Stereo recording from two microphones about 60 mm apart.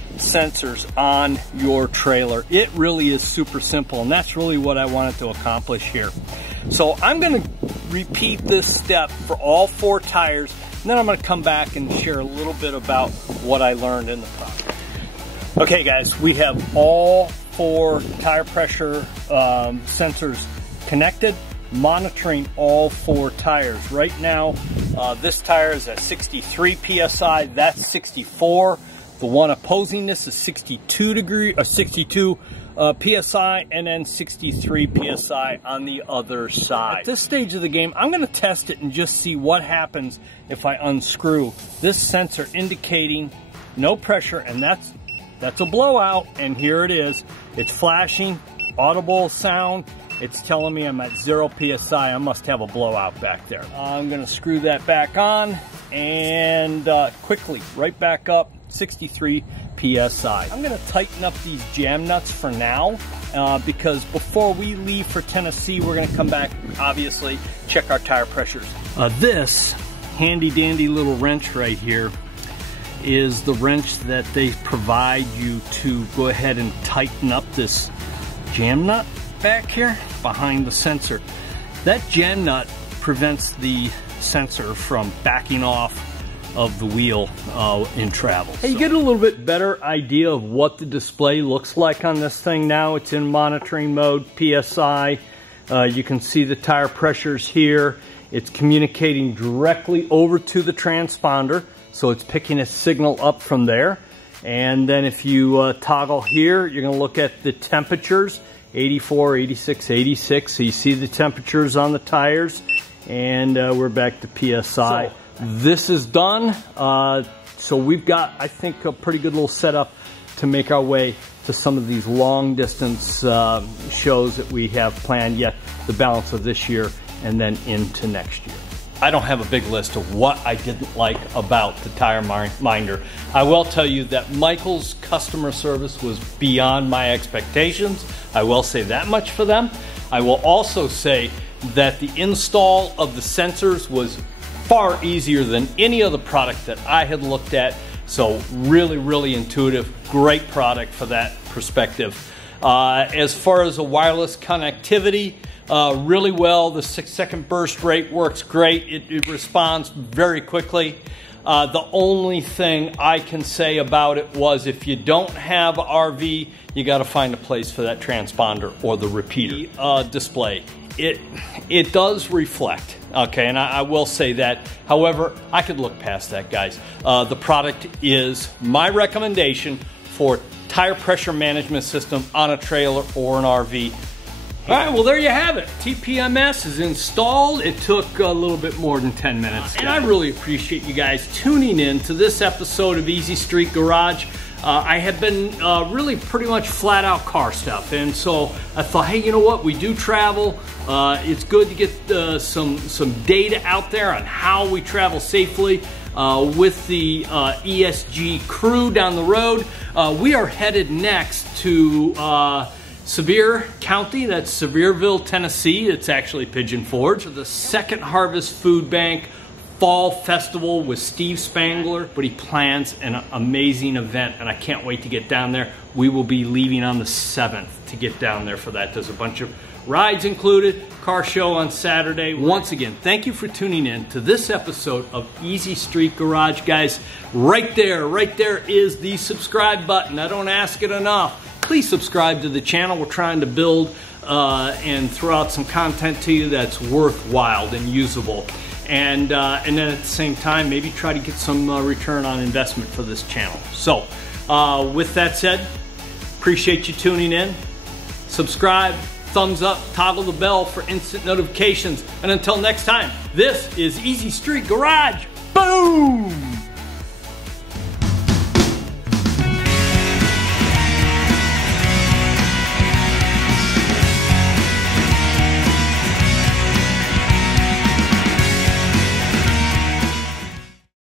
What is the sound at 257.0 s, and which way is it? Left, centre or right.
Speech, centre.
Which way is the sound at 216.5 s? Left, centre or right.
Centre.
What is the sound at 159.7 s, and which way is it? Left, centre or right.
Speech, centre.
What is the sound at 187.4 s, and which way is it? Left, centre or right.
Speech, right.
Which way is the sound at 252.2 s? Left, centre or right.
Centre.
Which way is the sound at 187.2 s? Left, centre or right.
Centre.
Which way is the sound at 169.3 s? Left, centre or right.
Centre.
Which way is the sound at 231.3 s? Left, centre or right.
Right.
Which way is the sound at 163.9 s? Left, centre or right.
Centre.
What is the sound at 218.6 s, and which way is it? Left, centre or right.
A man's voice, centre.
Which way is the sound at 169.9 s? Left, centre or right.
Centre.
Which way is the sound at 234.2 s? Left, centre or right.
Right.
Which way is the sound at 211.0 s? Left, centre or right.
Centre.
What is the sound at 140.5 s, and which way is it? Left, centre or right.
Speech, centre.